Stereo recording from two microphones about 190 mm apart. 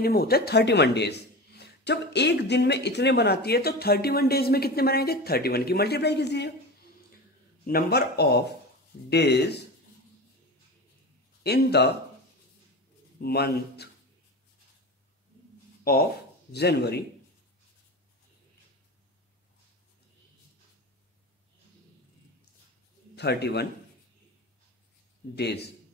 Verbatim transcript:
में होता है थर्टी वन डेज। जब एक दिन में इतने बनाती है तो थर्टी वन डेज में कितने बनाएंगे, थर्टी वन की मल्टीप्लाई कीजिए। Number of days in the month of January thirty one days.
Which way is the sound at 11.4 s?
60° left (ahead or behind).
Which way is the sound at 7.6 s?
55° left (ahead or behind).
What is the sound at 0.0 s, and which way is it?
Speech, 55° left (ahead or behind).